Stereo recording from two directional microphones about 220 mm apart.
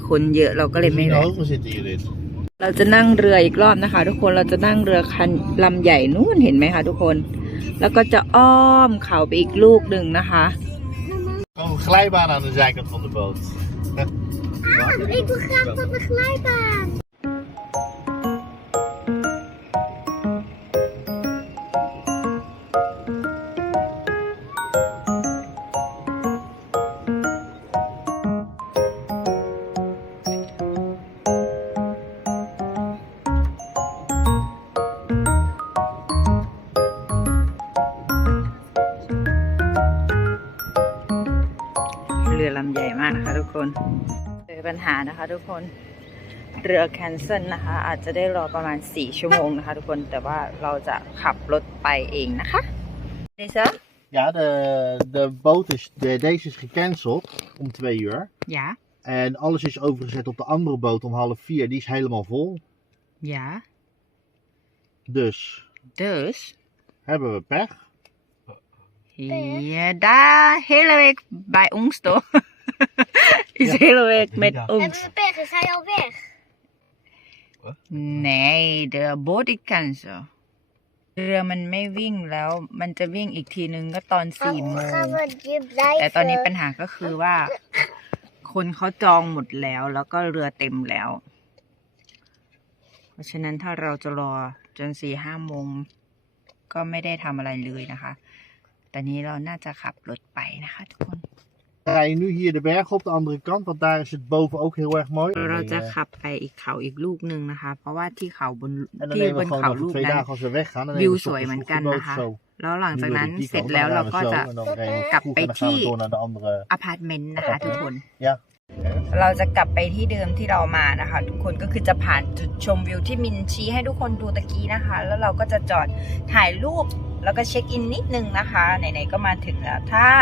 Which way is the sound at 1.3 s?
Centre (ahead or behind).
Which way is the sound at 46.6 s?
10° right (ahead or behind).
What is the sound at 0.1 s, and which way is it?
Speech, 10° right (ahead or behind).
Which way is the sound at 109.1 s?
15° right (ahead or behind).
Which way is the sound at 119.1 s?
Centre (ahead or behind).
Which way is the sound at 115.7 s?
15° right (ahead or behind).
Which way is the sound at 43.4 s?
Centre (ahead or behind).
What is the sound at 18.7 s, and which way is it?
Music, centre (ahead or behind).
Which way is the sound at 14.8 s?
15° left (ahead or behind).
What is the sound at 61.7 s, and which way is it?
Speech, 15° right (ahead or behind).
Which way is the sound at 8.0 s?
Centre (ahead or behind).